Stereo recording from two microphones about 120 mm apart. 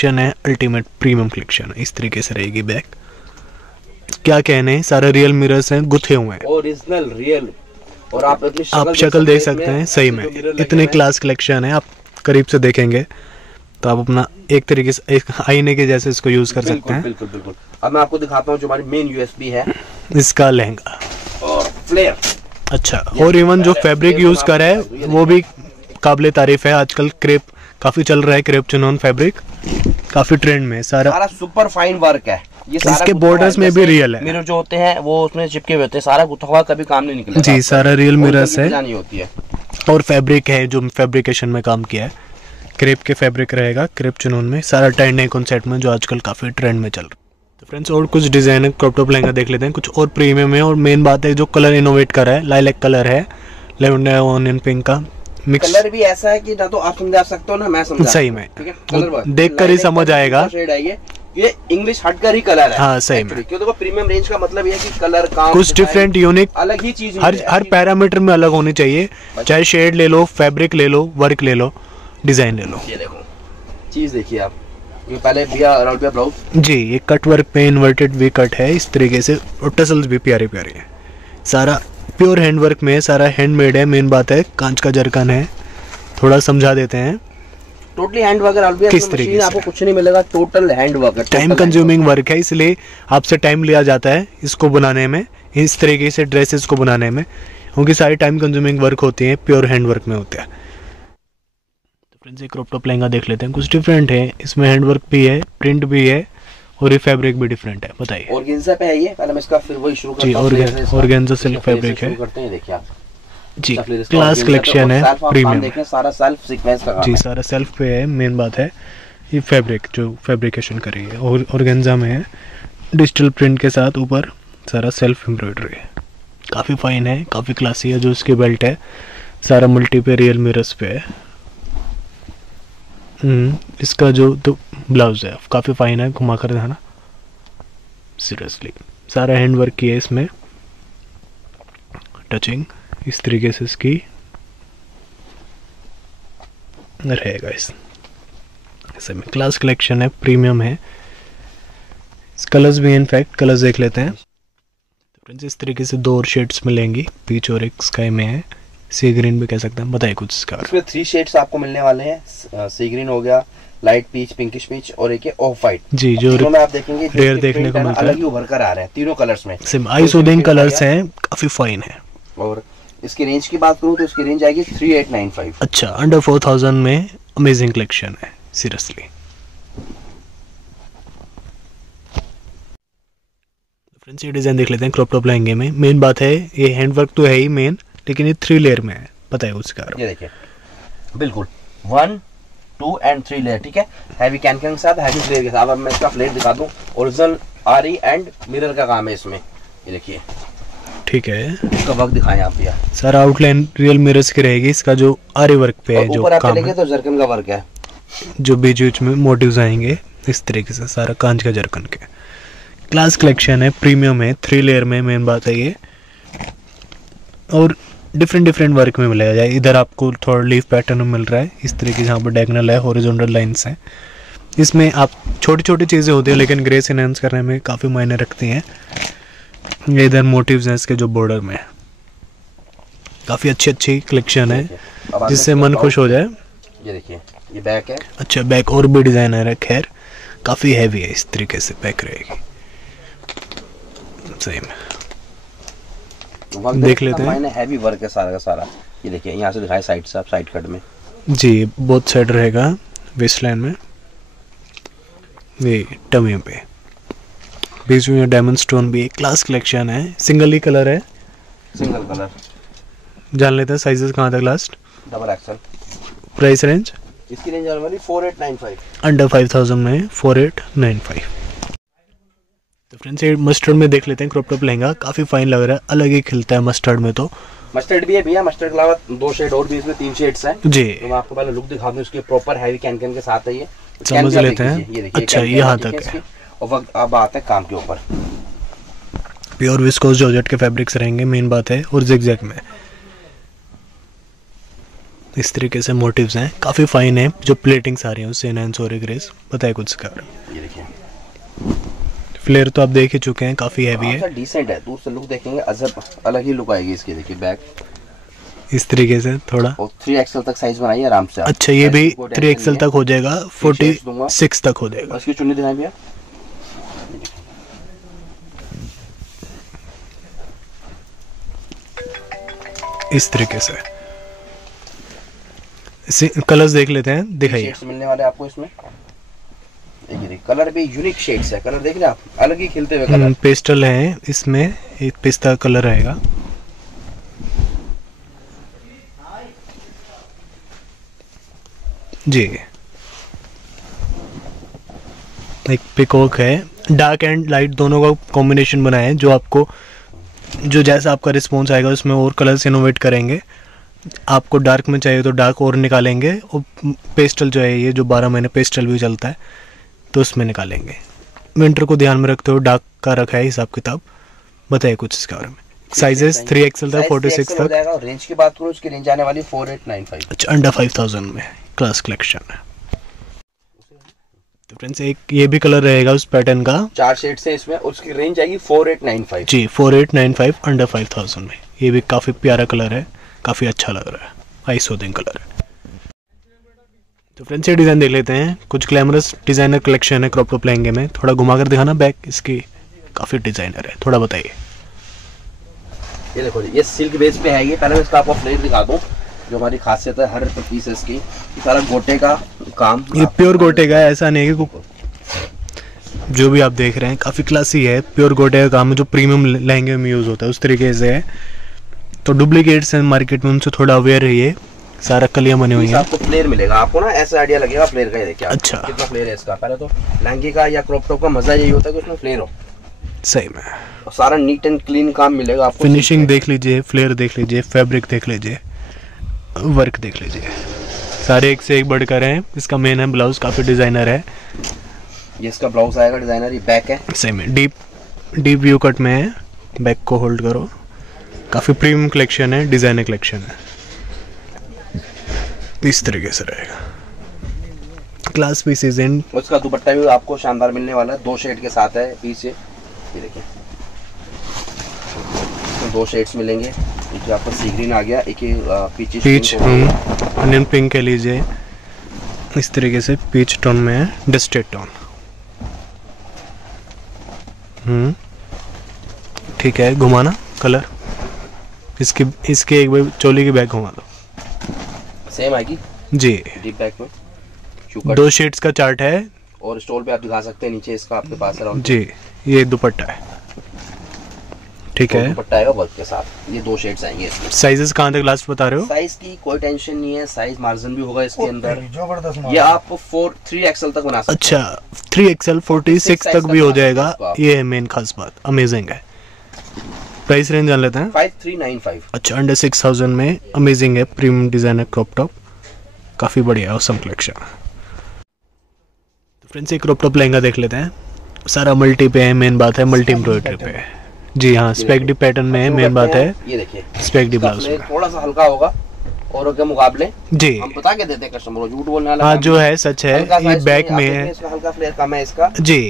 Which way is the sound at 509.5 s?
Centre (ahead or behind).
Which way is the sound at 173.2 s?
35° left (ahead or behind).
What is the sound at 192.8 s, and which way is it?
Speech, 10° left (ahead or behind).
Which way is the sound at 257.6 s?
5° right (ahead or behind).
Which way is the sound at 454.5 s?
40° right (ahead or behind).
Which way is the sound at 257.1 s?
5° right (ahead or behind).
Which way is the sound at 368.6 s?
Centre (ahead or behind).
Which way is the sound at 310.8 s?
20° left (ahead or behind).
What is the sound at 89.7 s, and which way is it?
Speech, 25° left (ahead or behind).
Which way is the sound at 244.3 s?
Centre (ahead or behind).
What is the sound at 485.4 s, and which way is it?
Speech, 15° left (ahead or behind).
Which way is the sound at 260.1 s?
20° right (ahead or behind).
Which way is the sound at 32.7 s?
Centre (ahead or behind).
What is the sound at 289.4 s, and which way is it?
Speech, centre (ahead or behind).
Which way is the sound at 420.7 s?
5° left (ahead or behind).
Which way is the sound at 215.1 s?
5° right (ahead or behind).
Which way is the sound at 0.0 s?
Centre (ahead or behind).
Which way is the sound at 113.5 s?
5° left (ahead or behind).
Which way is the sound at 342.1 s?
5° left (ahead or behind).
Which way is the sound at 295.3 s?
Centre (ahead or behind).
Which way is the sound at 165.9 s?
Centre (ahead or behind).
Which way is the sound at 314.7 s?
20° right (ahead or behind).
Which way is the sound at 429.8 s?
Centre (ahead or behind).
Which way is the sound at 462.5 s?
5° left (ahead or behind).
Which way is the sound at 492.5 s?
50° left (ahead or behind).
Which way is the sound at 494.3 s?
Centre (ahead or behind).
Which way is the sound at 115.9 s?
25° left (ahead or behind).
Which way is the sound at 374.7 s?
5° right (ahead or behind).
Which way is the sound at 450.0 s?
Centre (ahead or behind).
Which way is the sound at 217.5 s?
5° left (ahead or behind).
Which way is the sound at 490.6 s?
55° left (ahead or behind).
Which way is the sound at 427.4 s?
Centre (ahead or behind).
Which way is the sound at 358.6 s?
Centre (ahead or behind).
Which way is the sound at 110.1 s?
5° left (ahead or behind).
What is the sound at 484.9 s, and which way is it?
Speech, 5° right (ahead or behind).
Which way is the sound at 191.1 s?
5° left (ahead or behind).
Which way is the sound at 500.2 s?
5° right (ahead or behind).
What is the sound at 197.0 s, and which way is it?
Speech, 10° right (ahead or behind).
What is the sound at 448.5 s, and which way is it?
Speech, 30° right (ahead or behind).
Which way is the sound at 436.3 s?
10° left (ahead or behind).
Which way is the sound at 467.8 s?
10° right (ahead or behind).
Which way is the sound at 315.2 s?
20° left (ahead or behind).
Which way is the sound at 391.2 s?
5° right (ahead or behind).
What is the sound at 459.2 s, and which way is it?
Speech, centre (ahead or behind).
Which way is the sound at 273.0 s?
5° right (ahead or behind).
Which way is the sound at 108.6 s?
25° left (ahead or behind).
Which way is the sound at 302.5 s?
5° right (ahead or behind).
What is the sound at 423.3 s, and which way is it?
Speech, 5° right (ahead or behind).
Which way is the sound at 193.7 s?
5° right (ahead or behind).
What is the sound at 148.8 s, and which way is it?
Speech, 5° left (ahead or behind).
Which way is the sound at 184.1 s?
5° right (ahead or behind).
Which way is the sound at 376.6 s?
5° right (ahead or behind).